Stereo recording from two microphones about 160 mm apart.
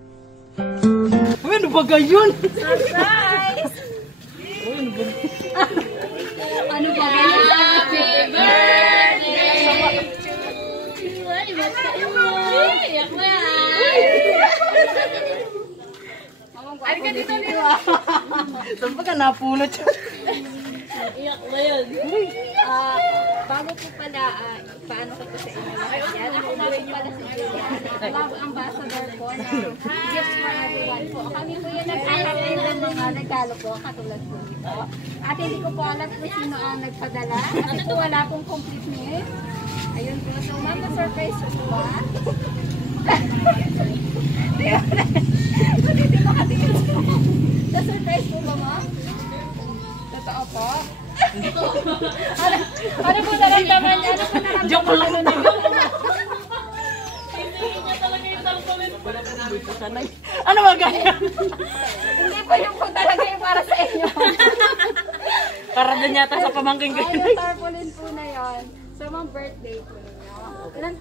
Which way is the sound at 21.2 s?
90° right.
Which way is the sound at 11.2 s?
90° right.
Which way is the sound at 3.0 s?
20° left (ahead or behind).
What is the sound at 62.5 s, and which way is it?
Speech, 10° left (ahead or behind).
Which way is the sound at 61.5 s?
40° right (ahead or behind).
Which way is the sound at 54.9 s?
15° right (ahead or behind).